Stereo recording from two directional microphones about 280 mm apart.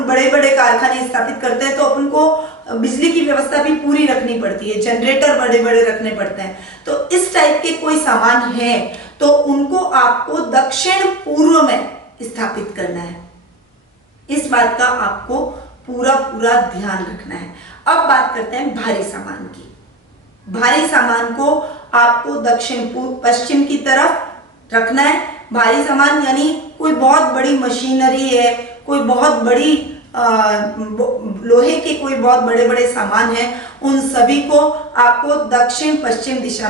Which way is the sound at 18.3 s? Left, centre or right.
Centre.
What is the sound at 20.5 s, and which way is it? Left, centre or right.
A woman's voice, centre.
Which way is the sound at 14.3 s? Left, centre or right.
Centre.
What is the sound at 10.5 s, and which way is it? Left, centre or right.
A woman's voice, centre.